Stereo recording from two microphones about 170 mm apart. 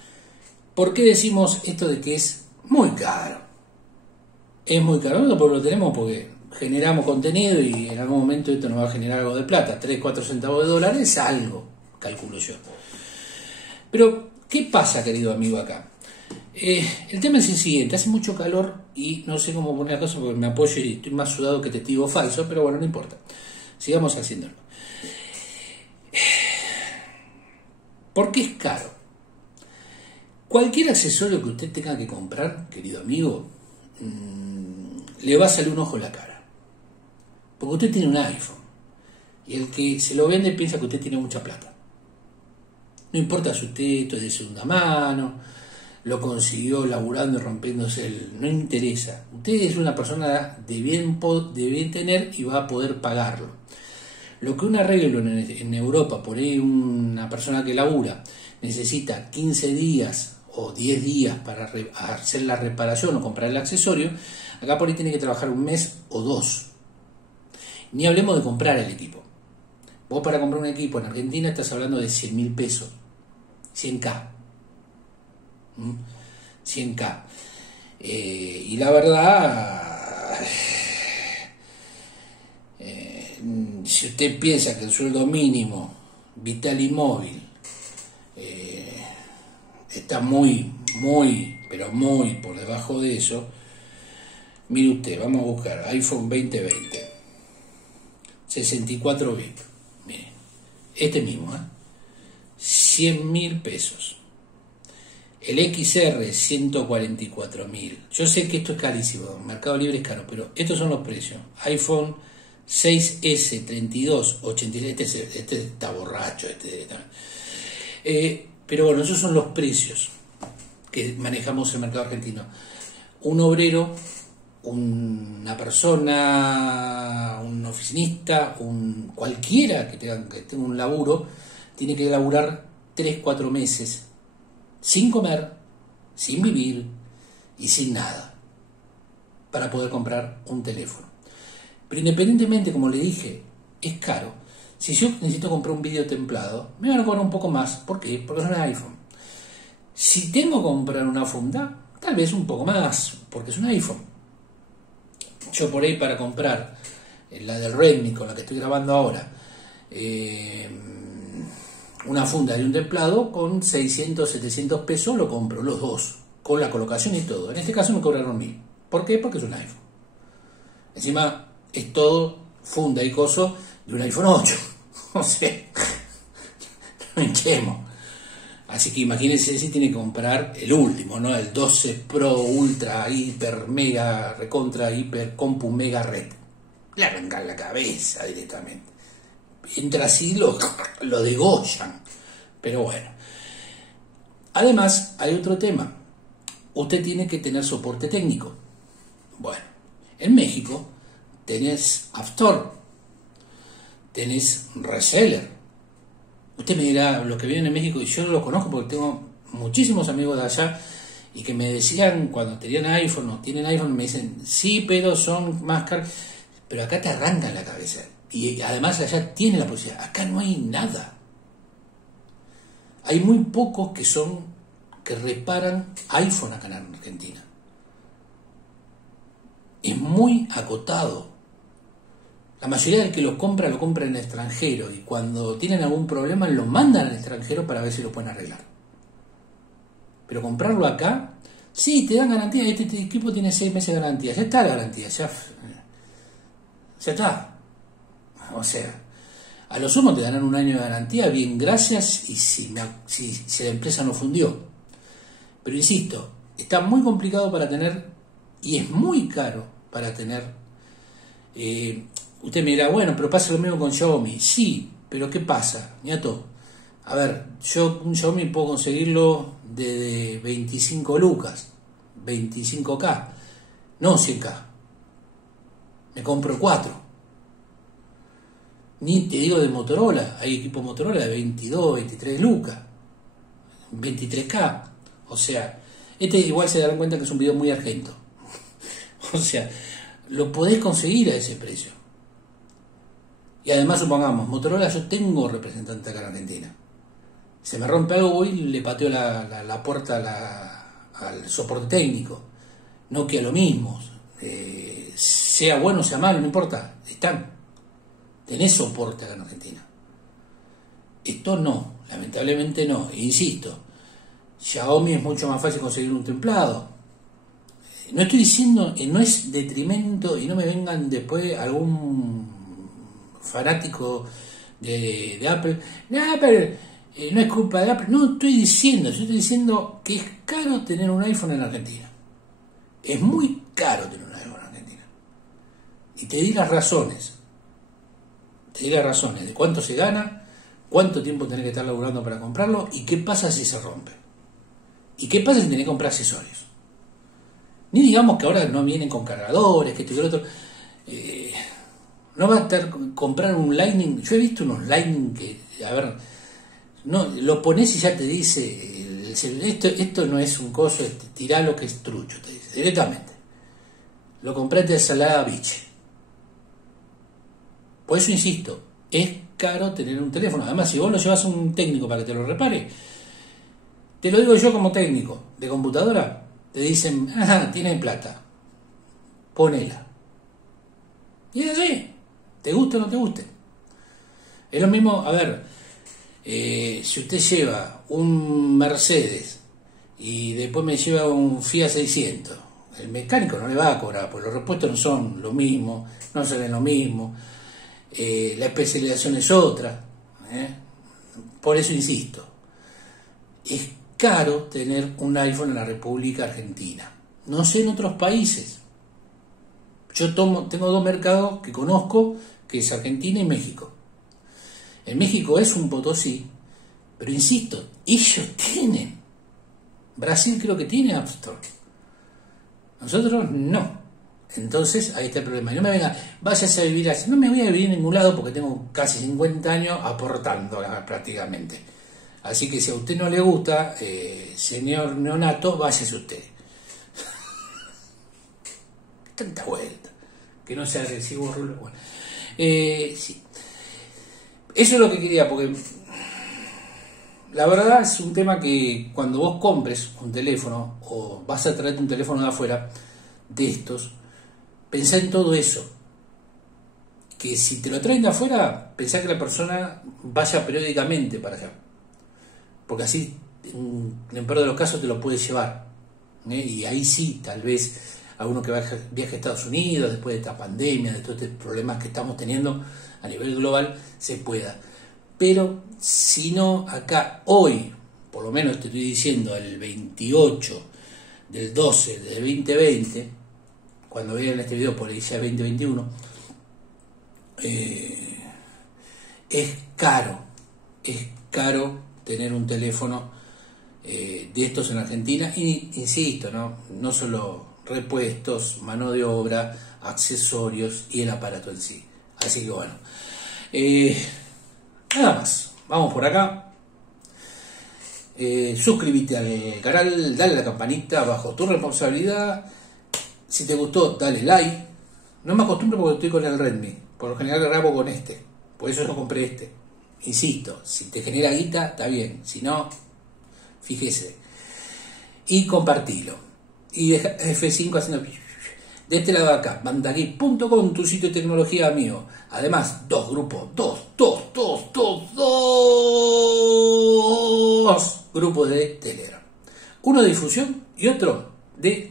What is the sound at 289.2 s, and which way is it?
Speech, 45° left (ahead or behind).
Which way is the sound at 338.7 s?
30° left (ahead or behind).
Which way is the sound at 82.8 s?
30° left (ahead or behind).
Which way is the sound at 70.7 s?
25° left (ahead or behind).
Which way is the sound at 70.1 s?
25° left (ahead or behind).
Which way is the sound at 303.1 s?
35° left (ahead or behind).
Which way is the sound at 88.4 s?
30° left (ahead or behind).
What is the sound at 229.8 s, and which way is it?
Speech, 30° left (ahead or behind).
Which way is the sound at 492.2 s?
30° left (ahead or behind).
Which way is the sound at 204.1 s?
35° left (ahead or behind).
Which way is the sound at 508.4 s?
20° left (ahead or behind).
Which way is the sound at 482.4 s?
25° left (ahead or behind).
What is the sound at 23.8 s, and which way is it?
Speech, 35° left (ahead or behind).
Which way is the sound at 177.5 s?
25° left (ahead or behind).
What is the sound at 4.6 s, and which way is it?
A man's voice, 30° left (ahead or behind).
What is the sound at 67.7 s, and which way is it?
Speech, 35° left (ahead or behind).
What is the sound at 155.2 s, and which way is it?
A man's voice, 40° left (ahead or behind).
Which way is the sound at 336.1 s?
25° left (ahead or behind).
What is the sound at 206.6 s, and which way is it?
Speech, 30° left (ahead or behind).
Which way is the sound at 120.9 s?
40° left (ahead or behind).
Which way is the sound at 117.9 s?
35° left (ahead or behind).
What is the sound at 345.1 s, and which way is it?
Speech, 25° left (ahead or behind).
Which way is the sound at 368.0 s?
25° left (ahead or behind).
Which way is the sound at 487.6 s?
25° left (ahead or behind).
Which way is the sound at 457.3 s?
20° left (ahead or behind).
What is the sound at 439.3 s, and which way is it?
A man's voice, 20° left (ahead or behind).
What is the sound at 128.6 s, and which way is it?
Speech, 25° left (ahead or behind).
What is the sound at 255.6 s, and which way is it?
Speech, 30° left (ahead or behind).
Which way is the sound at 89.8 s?
25° left (ahead or behind).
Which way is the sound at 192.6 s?
35° left (ahead or behind).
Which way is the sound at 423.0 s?
25° left (ahead or behind).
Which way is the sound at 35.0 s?
35° left (ahead or behind).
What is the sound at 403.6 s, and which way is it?
Speech, 25° left (ahead or behind).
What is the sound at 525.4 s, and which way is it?
Speech, 20° left (ahead or behind).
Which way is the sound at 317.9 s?
25° left (ahead or behind).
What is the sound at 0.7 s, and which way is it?
A man's voice, 35° left (ahead or behind).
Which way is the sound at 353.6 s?
30° left (ahead or behind).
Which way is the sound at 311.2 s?
30° left (ahead or behind).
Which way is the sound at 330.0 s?
25° left (ahead or behind).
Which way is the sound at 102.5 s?
35° left (ahead or behind).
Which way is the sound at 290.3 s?
25° left (ahead or behind).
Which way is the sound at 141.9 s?
30° left (ahead or behind).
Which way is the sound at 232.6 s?
25° left (ahead or behind).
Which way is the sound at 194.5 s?
25° left (ahead or behind).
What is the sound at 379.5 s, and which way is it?
Speech, 20° left (ahead or behind).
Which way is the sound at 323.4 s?
20° left (ahead or behind).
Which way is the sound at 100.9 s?
35° left (ahead or behind).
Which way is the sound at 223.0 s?
25° left (ahead or behind).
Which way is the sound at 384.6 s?
25° left (ahead or behind).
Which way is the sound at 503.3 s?
35° left (ahead or behind).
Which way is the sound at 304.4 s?
20° left (ahead or behind).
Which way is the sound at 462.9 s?
20° left (ahead or behind).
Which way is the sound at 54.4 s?
35° left (ahead or behind).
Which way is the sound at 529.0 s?
25° left (ahead or behind).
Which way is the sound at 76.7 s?
35° left (ahead or behind).